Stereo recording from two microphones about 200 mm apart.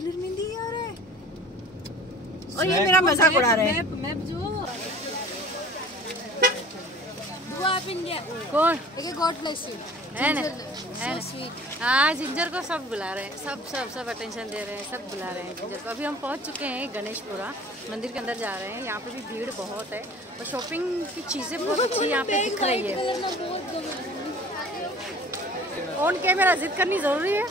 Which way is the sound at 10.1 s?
10° right (ahead or behind).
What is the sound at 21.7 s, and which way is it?
A woman's voice, 30° left (ahead or behind).